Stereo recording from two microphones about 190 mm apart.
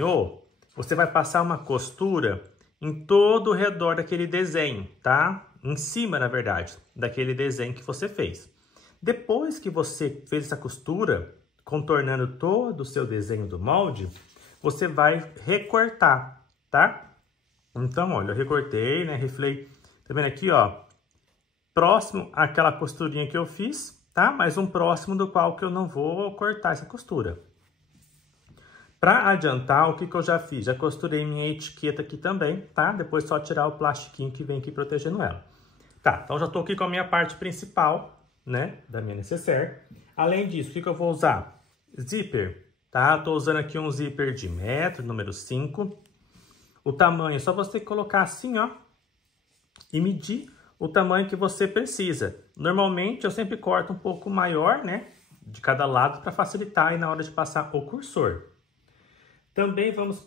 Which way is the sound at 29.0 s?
15° left (ahead or behind).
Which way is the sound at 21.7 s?
15° left (ahead or behind).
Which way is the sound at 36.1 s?
Centre (ahead or behind).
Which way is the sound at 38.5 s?
20° left (ahead or behind).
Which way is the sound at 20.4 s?
20° left (ahead or behind).